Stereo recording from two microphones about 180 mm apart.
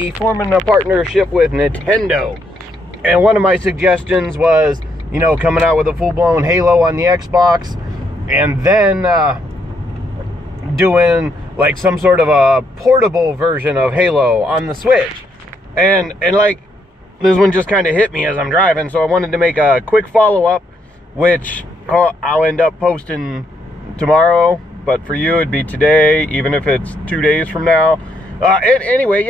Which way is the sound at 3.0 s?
5° right (ahead or behind).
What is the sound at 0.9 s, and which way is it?
Speech, centre (ahead or behind).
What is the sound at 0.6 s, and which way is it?
Speech, 20° right (ahead or behind).